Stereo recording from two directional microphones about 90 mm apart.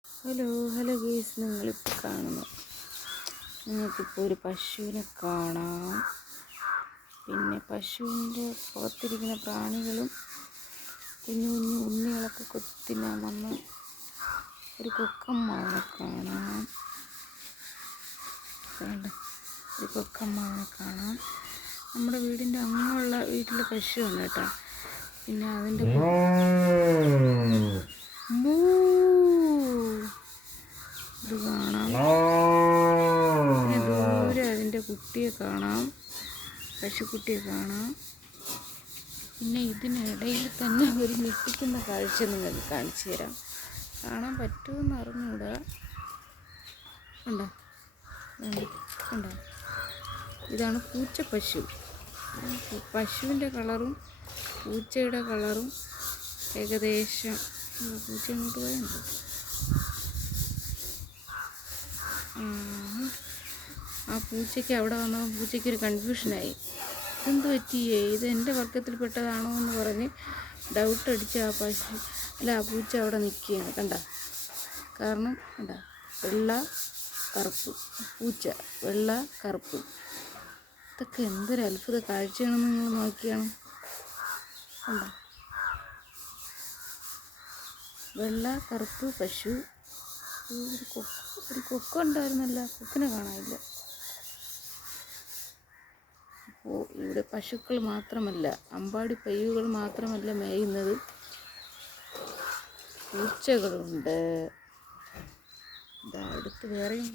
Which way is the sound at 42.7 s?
25° left (ahead or behind).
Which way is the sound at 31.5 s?
30° left (ahead or behind).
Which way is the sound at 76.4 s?
20° left (ahead or behind).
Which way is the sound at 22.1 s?
35° left (ahead or behind).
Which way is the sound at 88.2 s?
15° left (ahead or behind).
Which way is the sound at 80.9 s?
10° left (ahead or behind).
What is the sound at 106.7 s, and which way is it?
Speech, 25° left (ahead or behind).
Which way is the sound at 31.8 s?
10° left (ahead or behind).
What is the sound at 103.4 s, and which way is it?
Speech, 5° left (ahead or behind).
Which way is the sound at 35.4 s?
10° left (ahead or behind).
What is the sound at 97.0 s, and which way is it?
Speech, centre (ahead or behind).